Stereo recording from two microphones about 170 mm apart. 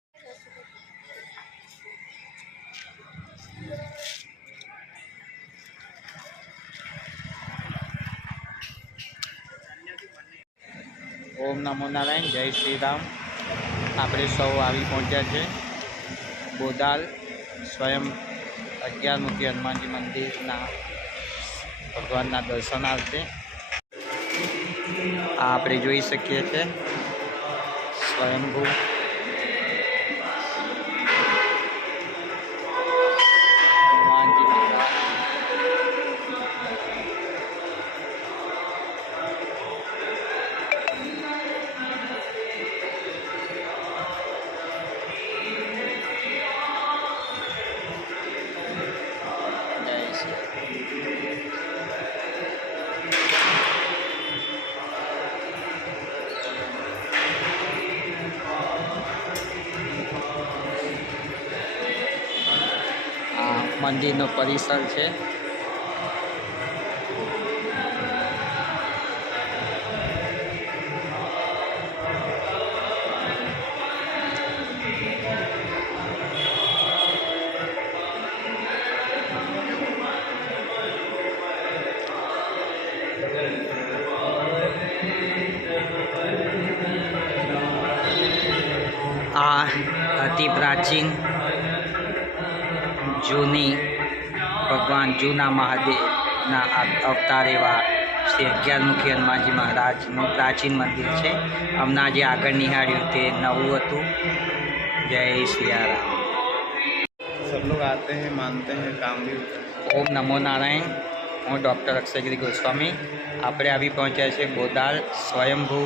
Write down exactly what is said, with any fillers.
ઓમ નમો નારાયણ, જય શ્રી રામ। આપણે સૌ આવી પહોંચ્યા છે બોદાલ સ્વયં અગિયારમુખી હનુમાનજી મંદિરના ભગવાનના દર્શનાર્થે। આ આપણે જોઈ શકીએ છીએ સ્વયંભૂ હનુમાનજી ભગવાન। મંદિરનો પરિસર છે। આ અતિ પ્રાચીન જૂની ભગવાન જૂના મહાદેવના અવતાર એવા શ્રી અગિયારમુખી હનુમાનજી મહારાજનું પ્રાચીન મંદિર છે। હમણાં જે આગળ નિહાળ્યું તે નવું હતું। જય સિયા રામ। सब लोग आते हैं, मानते हैं, काम भी। ઓમ નમો નારાયણ। હું ડૉક્ટર અક્ષયગીરી ગોસ્વામી। આપણે આવી પહોંચ્યા છે બોદાલ સ્વયંભૂ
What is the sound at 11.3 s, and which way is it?
A man's voice, 15° left (ahead or behind).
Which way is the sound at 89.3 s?
Centre (ahead or behind).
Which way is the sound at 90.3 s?
5° left (ahead or behind).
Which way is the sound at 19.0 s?
10° left (ahead or behind).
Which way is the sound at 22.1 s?
10° left (ahead or behind).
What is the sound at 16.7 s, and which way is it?
A man's voice, 15° left (ahead or behind).